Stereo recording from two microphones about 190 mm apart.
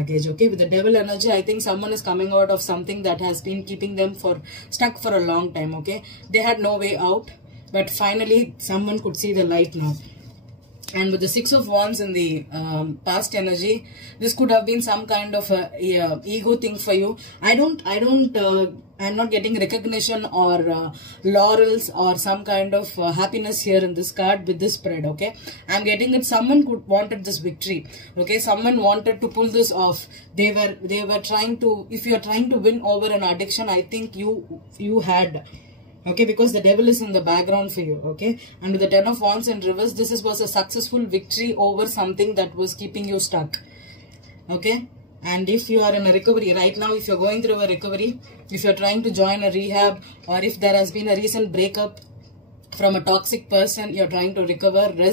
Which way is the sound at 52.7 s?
50° right (ahead or behind).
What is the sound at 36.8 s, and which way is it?
Speech, 50° right (ahead or behind).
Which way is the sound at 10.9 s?
60° right (ahead or behind).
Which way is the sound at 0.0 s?
45° right (ahead or behind).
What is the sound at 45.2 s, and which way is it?
Speech, 50° right (ahead or behind).